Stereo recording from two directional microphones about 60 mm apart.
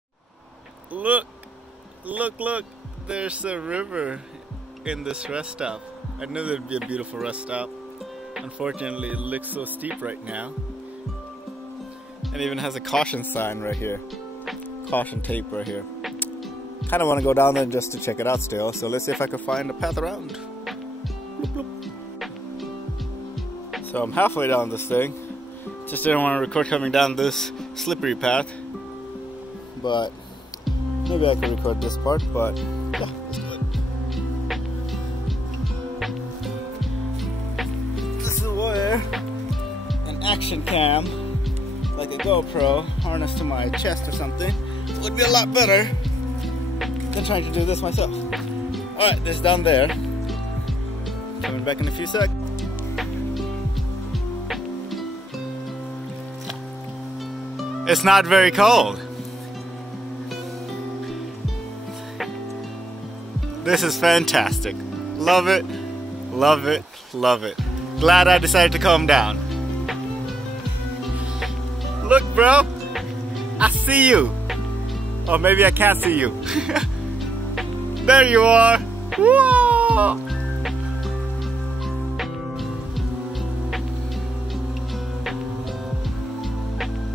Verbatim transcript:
Look, look, look, there's a river in this rest stop. I knew there'd be a beautiful rest stop. Unfortunately, it looks so steep right now. And even has a caution sign right here. Caution tape right here. Kind of want to go down there just to check it out still. So let's see if I can find a path around. Bloop, bloop. So I'm halfway down this thing. Just didn't want to record coming down this slippery path. But maybe I can record this part, but yeah, let's do it. This is where an action cam, like a GoPro, harnessed to my chest or something, would be a lot better than trying to do this myself. Alright, this is down there. Coming back in a few seconds. It's not very cold. This is fantastic. Love it, love it, love it. Glad I decided to calm down. Look, bro, I see you. Or maybe I can't see you. There you are. Whoa!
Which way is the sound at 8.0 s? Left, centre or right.
Centre.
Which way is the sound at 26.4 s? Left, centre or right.
Centre.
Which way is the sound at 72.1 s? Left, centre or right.
Right.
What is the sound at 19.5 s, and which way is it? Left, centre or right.
Speech, centre.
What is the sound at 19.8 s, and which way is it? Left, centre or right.
Speech, centre.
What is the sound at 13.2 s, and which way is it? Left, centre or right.
Speech, left.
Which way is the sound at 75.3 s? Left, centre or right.
Right.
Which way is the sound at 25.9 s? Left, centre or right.
Left.